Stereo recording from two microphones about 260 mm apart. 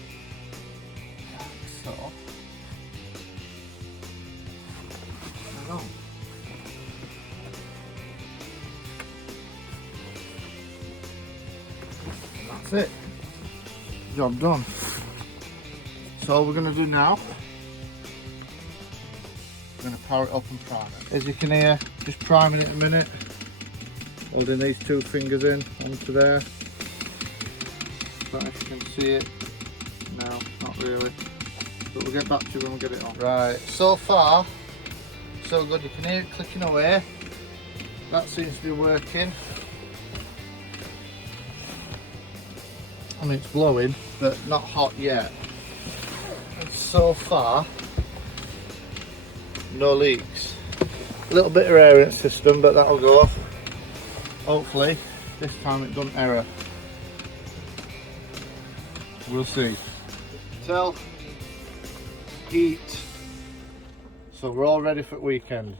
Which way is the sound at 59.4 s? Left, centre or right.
Centre.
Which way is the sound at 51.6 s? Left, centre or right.
Right.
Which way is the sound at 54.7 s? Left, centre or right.
Centre.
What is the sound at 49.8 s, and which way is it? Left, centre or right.
Speech, centre.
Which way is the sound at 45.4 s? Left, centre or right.
Centre.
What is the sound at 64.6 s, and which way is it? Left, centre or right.
Speech, centre.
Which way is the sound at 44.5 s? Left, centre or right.
Centre.